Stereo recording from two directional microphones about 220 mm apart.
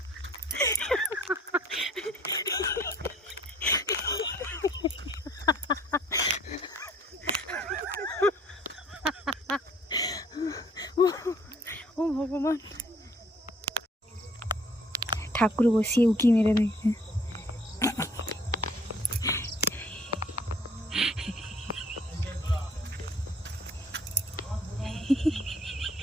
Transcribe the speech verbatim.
ও ভগবান, ঠাকুর বসিয়ে উকি মেরে দেখে।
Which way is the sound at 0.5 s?
10° left (ahead or behind).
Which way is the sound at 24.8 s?
Centre (ahead or behind).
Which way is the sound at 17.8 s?
15° left (ahead or behind).